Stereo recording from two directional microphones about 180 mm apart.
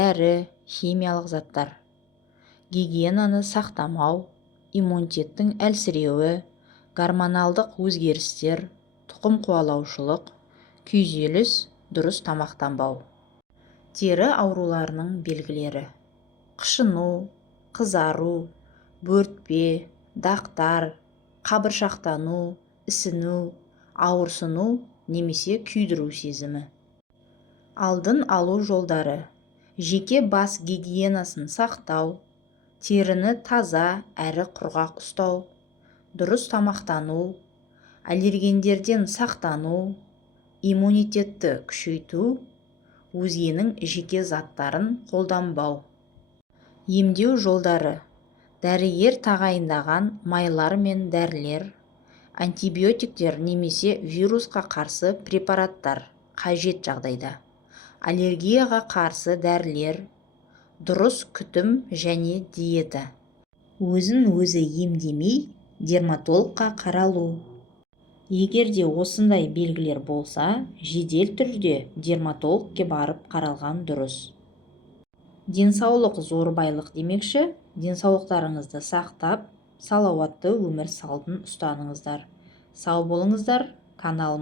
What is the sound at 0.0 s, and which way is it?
Speech, 50° left (ahead or behind).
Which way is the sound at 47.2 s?
40° left (ahead or behind).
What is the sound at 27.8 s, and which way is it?
A woman's voice, 40° left (ahead or behind).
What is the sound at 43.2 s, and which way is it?
A woman's voice, 40° left (ahead or behind).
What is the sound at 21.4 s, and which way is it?
Speech, 40° left (ahead or behind).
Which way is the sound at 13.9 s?
40° left (ahead or behind).